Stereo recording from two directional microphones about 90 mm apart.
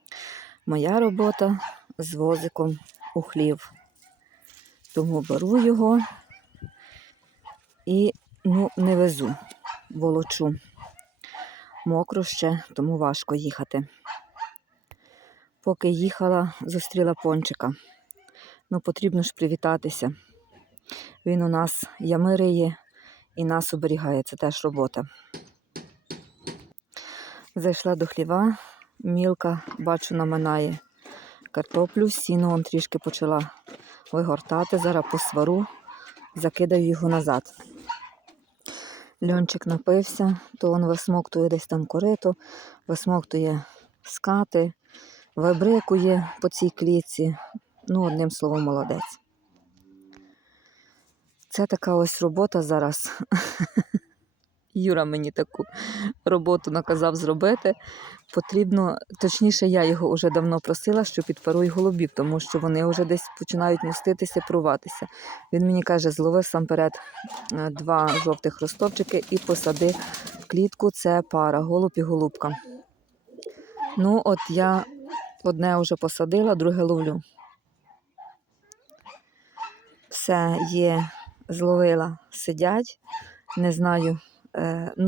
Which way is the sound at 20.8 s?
40° right (ahead or behind).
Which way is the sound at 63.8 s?
30° right (ahead or behind).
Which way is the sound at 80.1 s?
30° right (ahead or behind).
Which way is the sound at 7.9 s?
40° right (ahead or behind).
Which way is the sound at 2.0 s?
30° right (ahead or behind).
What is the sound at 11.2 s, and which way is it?
Speech, 45° right (ahead or behind).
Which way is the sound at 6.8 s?
45° right (ahead or behind).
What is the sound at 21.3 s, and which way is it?
Speech, 20° right (ahead or behind).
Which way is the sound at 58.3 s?
35° right (ahead or behind).